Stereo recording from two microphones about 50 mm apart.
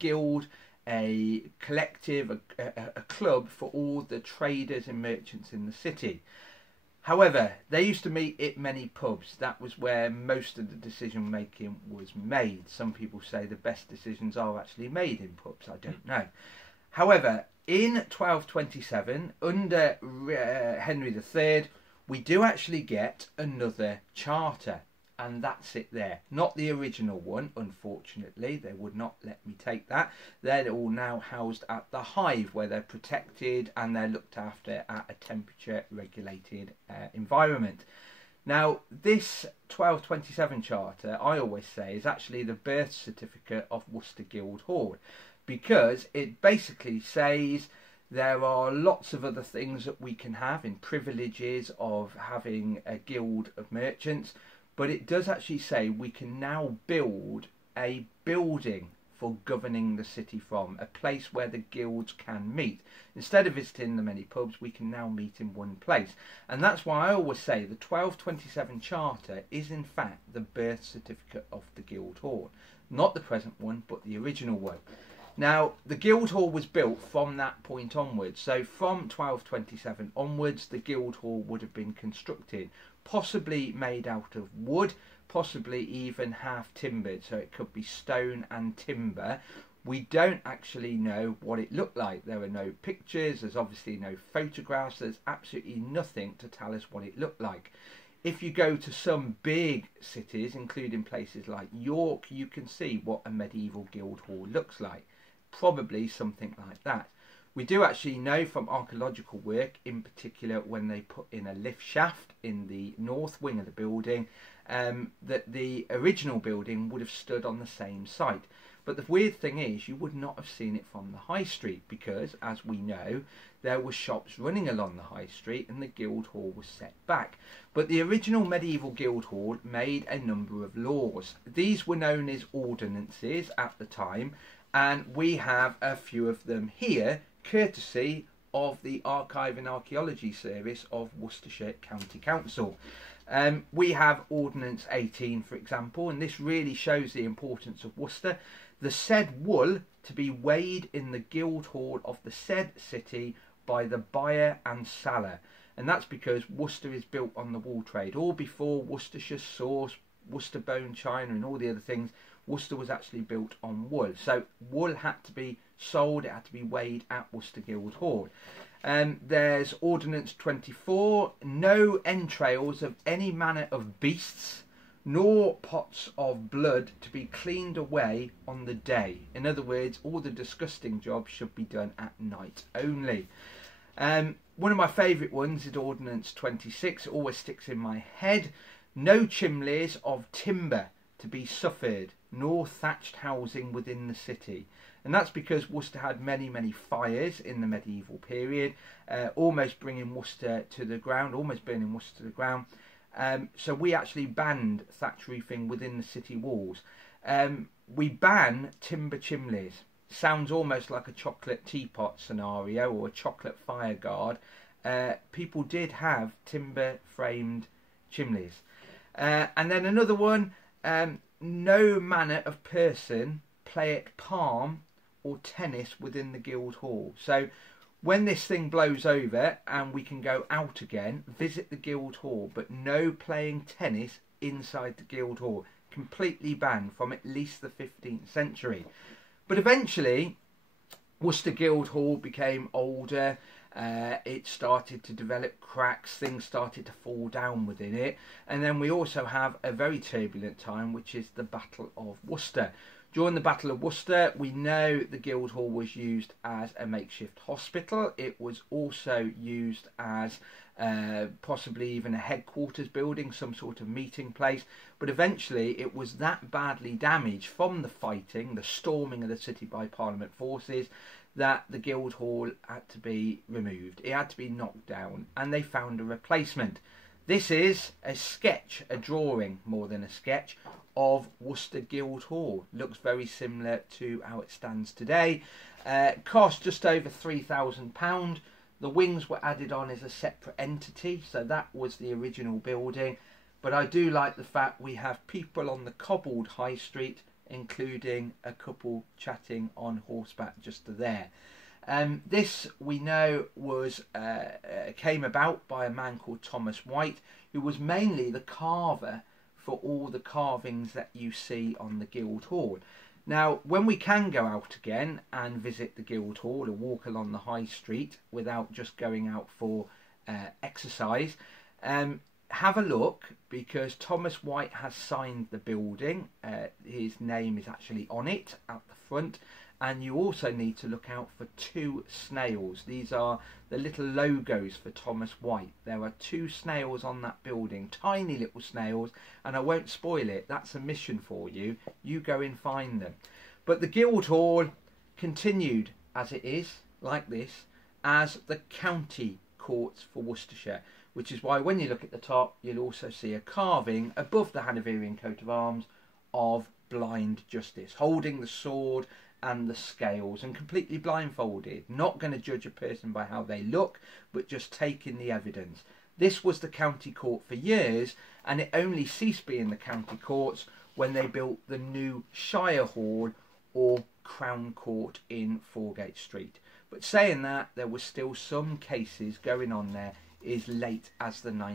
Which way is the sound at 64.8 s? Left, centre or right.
Centre.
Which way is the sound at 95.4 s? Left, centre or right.
Left.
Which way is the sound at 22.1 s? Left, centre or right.
Centre.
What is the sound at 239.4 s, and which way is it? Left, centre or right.
Speech, left.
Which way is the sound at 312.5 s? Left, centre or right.
Left.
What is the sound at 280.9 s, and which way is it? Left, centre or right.
Speech, centre.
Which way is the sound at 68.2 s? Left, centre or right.
Centre.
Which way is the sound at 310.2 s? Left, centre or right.
Centre.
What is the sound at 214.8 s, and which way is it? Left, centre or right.
Speech, left.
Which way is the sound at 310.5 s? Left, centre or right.
Centre.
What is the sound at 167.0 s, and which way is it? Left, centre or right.
Speech, left.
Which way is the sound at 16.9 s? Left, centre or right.
Left.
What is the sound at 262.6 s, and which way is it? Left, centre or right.
Speech, left.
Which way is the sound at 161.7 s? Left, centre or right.
Left.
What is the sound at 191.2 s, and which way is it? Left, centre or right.
Speech, left.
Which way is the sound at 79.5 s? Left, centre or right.
Centre.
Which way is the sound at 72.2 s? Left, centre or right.
Centre.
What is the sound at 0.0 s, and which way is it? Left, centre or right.
Speech, left.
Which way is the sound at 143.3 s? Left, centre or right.
Left.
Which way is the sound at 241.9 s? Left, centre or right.
Centre.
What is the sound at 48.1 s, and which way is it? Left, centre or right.
Speech, left.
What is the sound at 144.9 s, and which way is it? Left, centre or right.
Speech, left.